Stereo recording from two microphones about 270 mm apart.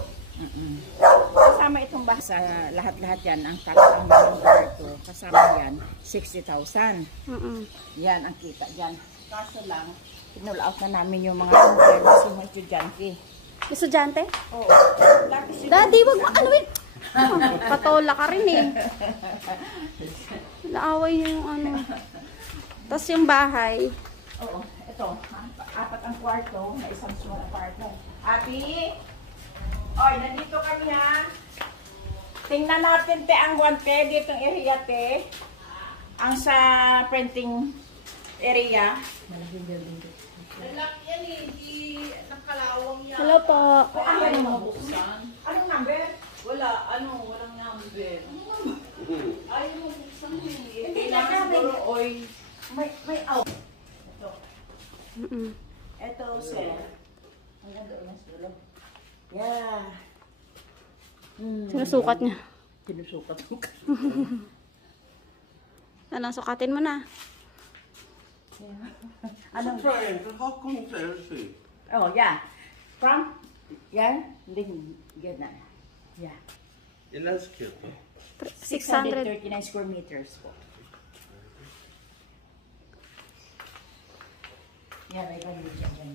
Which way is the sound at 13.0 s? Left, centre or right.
Centre.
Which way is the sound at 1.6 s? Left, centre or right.
Right.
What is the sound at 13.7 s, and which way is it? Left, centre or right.
Speech, centre.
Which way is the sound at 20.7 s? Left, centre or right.
Centre.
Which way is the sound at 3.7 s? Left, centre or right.
Centre.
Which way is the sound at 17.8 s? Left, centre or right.
Centre.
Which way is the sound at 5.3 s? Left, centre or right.
Right.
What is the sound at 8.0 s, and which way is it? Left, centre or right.
Speech, right.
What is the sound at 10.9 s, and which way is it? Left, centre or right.
Speech, left.